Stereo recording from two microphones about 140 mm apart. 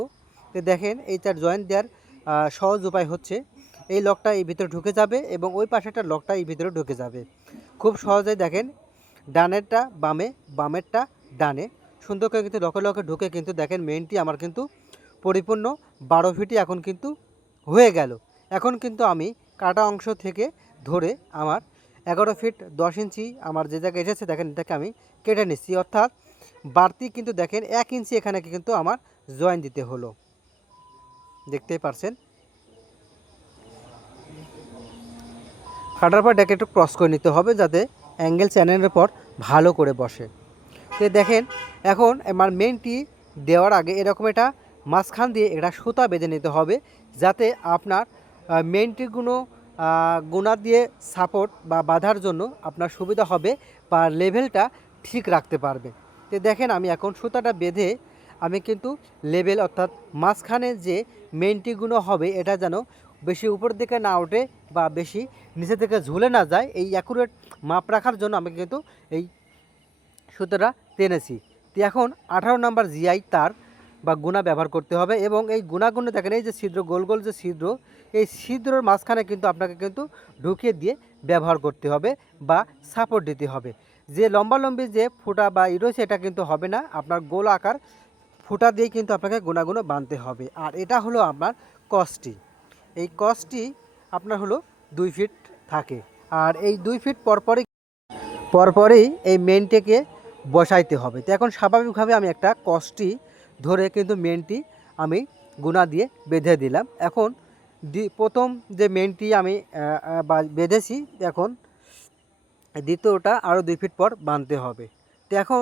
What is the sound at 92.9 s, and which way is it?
Speech, 5° left (ahead or behind).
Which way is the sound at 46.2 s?
Centre (ahead or behind).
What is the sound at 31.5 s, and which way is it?
Speech, 5° left (ahead or behind).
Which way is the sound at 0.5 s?
Centre (ahead or behind).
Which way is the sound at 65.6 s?
15° right (ahead or behind).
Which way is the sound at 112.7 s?
5° left (ahead or behind).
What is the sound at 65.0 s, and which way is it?
Speech, 5° right (ahead or behind).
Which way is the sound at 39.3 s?
Centre (ahead or behind).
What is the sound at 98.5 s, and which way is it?
Speech, 15° right (ahead or behind).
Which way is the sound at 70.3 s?
Centre (ahead or behind).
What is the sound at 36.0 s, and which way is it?
Speech, centre (ahead or behind).